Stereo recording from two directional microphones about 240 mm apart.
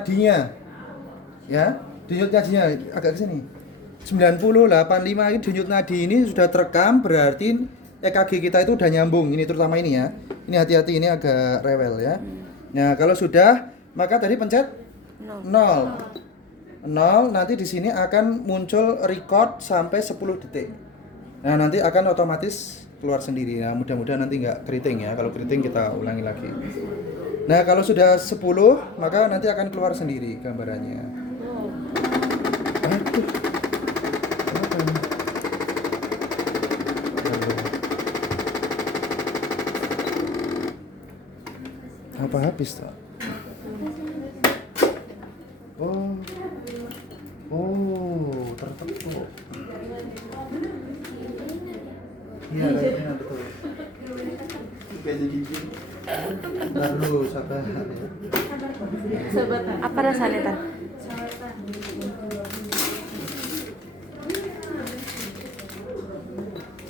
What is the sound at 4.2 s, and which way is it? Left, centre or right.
Speech, left.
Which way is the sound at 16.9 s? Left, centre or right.
Left.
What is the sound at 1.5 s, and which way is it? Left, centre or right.
A man's voice, left.